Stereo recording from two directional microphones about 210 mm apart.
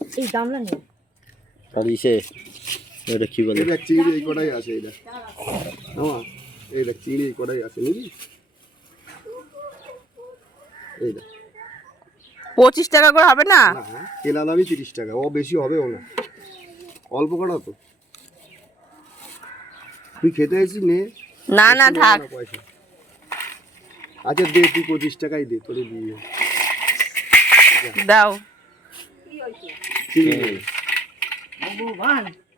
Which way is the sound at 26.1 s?
15° left (ahead or behind).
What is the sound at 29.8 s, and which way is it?
Bird, 10° left (ahead or behind).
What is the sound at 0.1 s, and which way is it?
Speech, 20° right (ahead or behind).